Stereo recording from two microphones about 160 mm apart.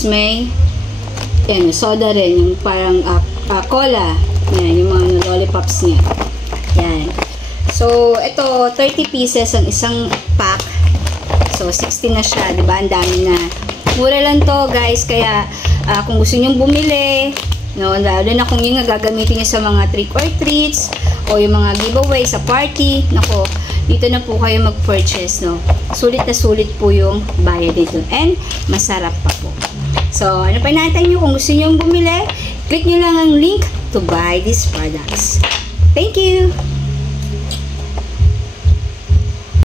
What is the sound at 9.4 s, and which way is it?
A woman's voice, 30° right (ahead or behind).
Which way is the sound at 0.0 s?
35° right (ahead or behind).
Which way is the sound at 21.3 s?
20° right (ahead or behind).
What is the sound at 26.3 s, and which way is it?
A woman's voice, 15° right (ahead or behind).